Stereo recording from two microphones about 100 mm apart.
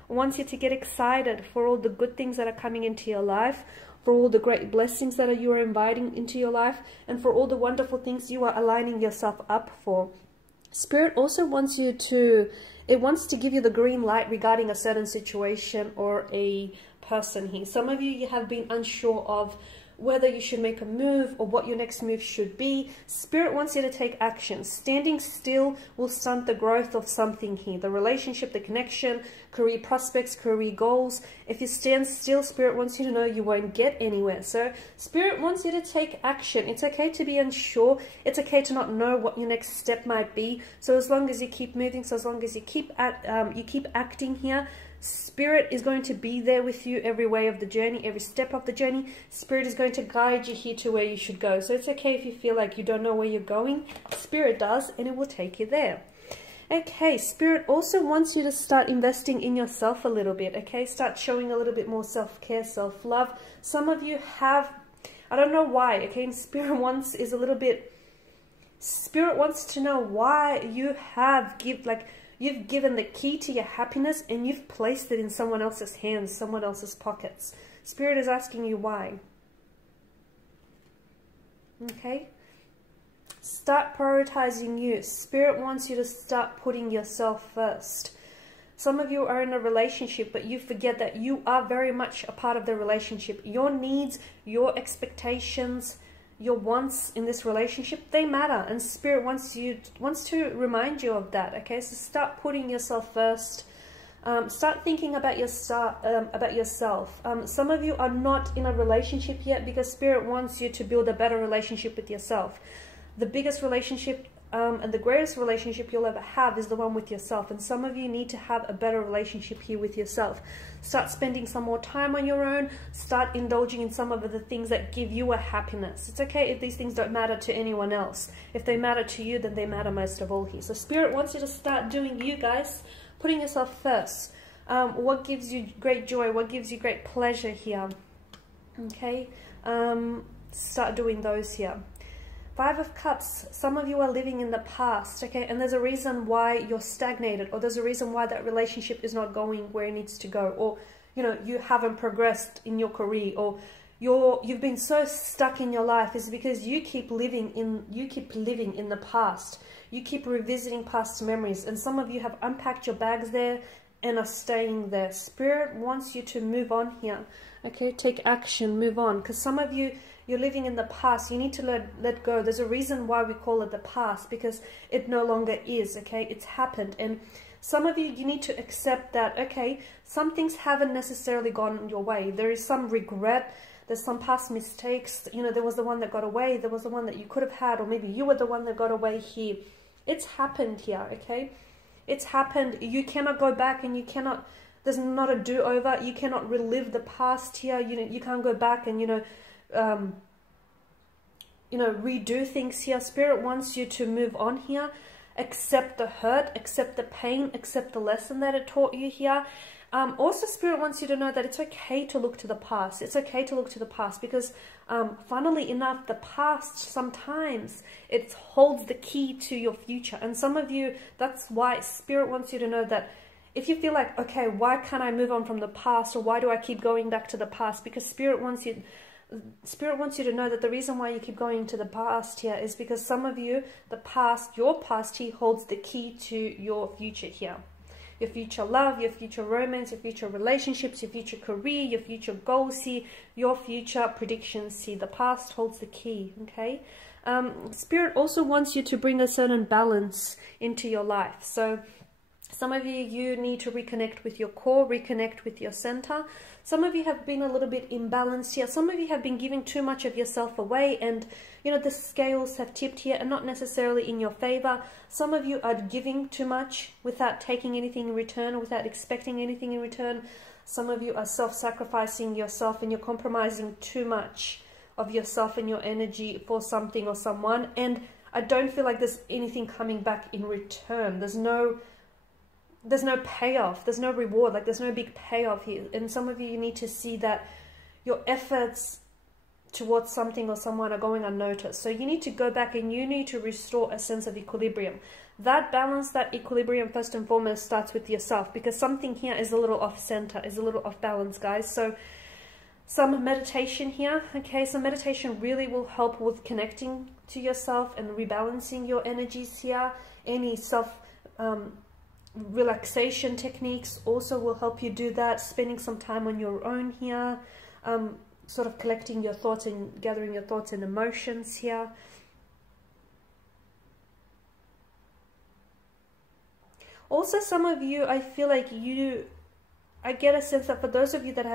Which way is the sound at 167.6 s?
45° right (ahead or behind).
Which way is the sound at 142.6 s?
35° right (ahead or behind).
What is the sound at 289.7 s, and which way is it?
A woman's voice, 30° right (ahead or behind).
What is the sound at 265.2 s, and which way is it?
A woman's voice, 30° right (ahead or behind).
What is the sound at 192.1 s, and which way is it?
A woman's voice, 25° right (ahead or behind).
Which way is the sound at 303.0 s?
20° right (ahead or behind).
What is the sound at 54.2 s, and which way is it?
A woman's voice, 45° right (ahead or behind).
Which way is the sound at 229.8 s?
20° right (ahead or behind).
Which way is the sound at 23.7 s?
30° right (ahead or behind).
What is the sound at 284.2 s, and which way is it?
A woman's voice, 25° right (ahead or behind).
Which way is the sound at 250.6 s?
20° right (ahead or behind).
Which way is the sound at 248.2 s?
55° right (ahead or behind).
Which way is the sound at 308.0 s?
25° right (ahead or behind).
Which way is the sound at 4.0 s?
55° right (ahead or behind).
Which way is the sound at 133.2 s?
45° right (ahead or behind).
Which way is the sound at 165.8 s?
30° right (ahead or behind).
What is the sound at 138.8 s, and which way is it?
Speech, 30° right (ahead or behind).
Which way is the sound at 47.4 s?
25° right (ahead or behind).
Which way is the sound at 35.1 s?
40° right (ahead or behind).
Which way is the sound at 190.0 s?
50° right (ahead or behind).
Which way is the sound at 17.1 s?
70° right (ahead or behind).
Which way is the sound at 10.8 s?
40° right (ahead or behind).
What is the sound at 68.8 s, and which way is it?
Speech, 30° right (ahead or behind).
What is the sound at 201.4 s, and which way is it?
A woman's voice, 35° right (ahead or behind).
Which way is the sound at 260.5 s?
20° right (ahead or behind).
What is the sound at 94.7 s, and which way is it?
A woman's voice, 30° right (ahead or behind).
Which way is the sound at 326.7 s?
25° right (ahead or behind).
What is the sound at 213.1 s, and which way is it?
A woman's voice, 25° right (ahead or behind).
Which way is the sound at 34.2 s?
30° right (ahead or behind).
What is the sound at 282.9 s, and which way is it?
A woman's voice, 30° right (ahead or behind).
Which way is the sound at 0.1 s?
15° right (ahead or behind).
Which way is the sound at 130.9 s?
50° right (ahead or behind).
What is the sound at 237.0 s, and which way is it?
A woman's voice, 25° right (ahead or behind).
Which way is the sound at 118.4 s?
25° right (ahead or behind).